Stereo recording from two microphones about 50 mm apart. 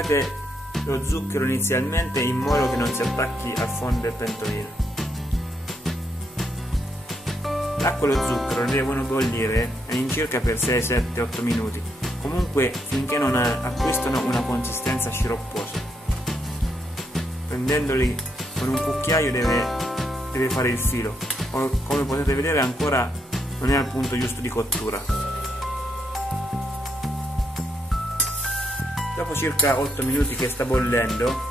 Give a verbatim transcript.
lo zucchero inizialmente in modo che non si attacchi al fondo del pentolino. L'acqua e lo zucchero devono bollire all'incirca per sei sette otto minuti, comunque finché non acquistano una consistenza sciropposa. Prendendoli con un cucchiaio deve, deve fare il filo, come potete vedere ancora non è al punto giusto di cottura. Dopo circa otto minuti che sta bollendo,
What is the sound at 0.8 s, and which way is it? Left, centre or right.
Music, left.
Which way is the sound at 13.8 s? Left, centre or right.
Left.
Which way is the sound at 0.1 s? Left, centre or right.
Left.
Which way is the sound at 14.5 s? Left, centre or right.
Left.